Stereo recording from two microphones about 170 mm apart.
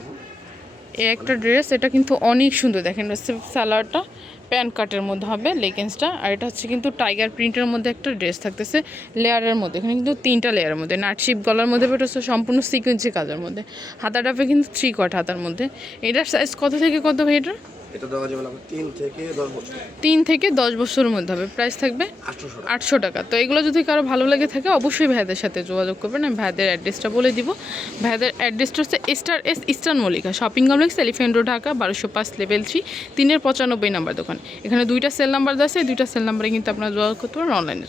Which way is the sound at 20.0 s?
5° right (ahead or behind).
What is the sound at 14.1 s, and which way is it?
A woman's voice, 10° right (ahead or behind).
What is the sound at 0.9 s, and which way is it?
A woman's voice, 10° right (ahead or behind).